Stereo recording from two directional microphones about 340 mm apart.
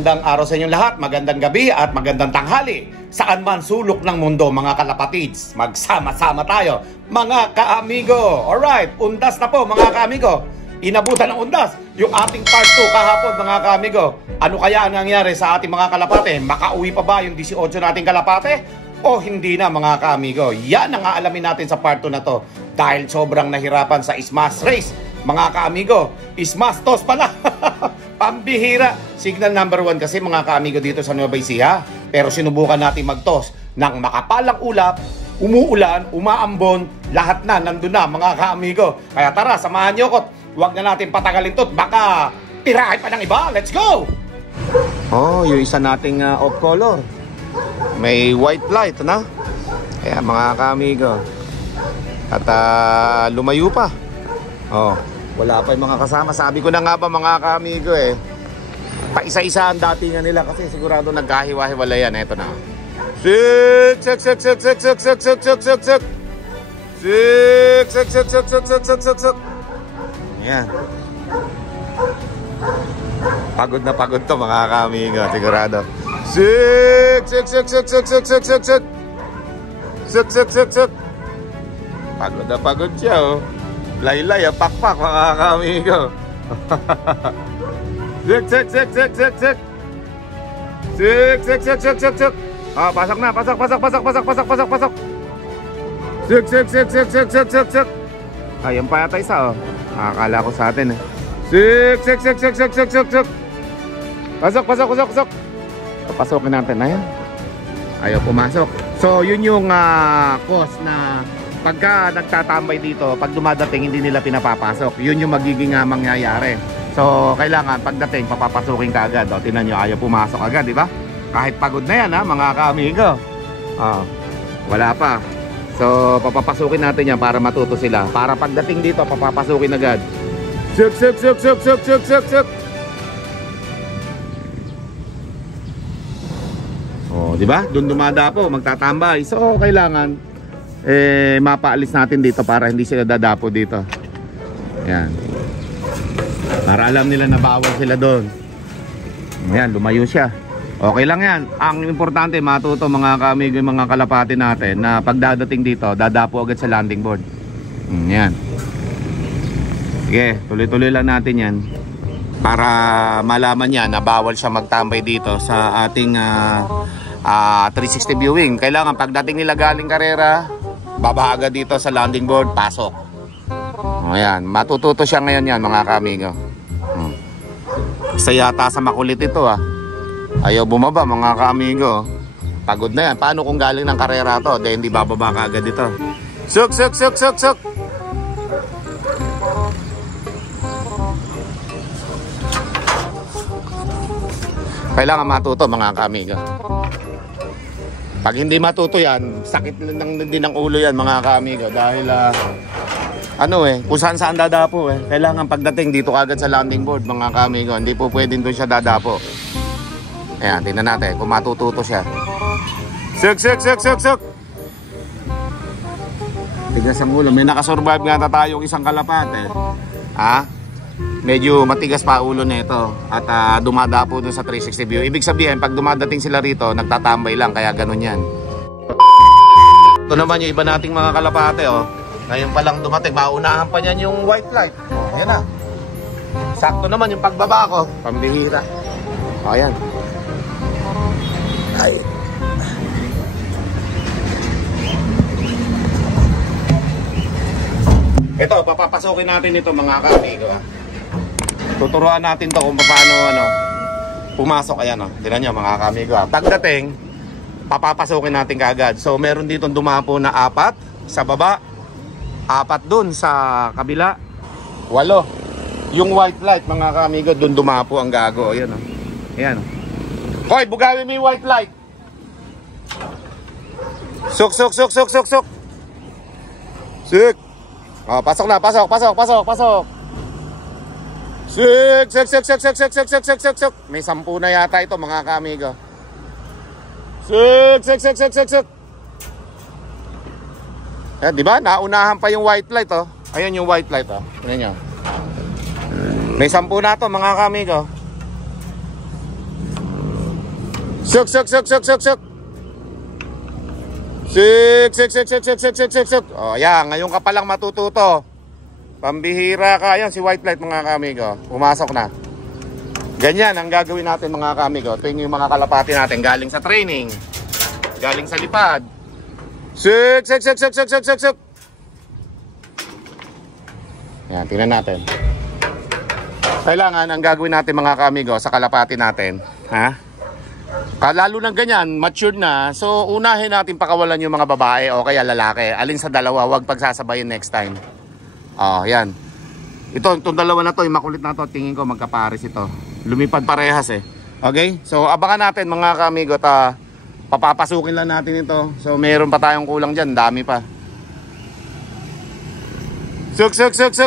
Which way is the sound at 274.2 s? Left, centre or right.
Centre.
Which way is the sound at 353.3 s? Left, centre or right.
Centre.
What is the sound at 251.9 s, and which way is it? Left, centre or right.
A man's voice, centre.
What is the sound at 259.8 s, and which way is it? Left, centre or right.
A man's voice, centre.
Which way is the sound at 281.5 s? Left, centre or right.
Centre.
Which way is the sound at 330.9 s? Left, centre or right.
Centre.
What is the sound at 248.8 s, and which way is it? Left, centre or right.
Speech, centre.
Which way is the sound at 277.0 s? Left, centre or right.
Centre.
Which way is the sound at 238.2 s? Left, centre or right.
Centre.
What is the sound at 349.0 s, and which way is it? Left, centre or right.
A man's voice, centre.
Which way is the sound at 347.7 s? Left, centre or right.
Centre.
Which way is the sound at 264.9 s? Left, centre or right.
Centre.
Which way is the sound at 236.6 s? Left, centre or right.
Centre.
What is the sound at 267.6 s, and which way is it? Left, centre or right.
Speech, centre.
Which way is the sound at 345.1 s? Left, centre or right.
Centre.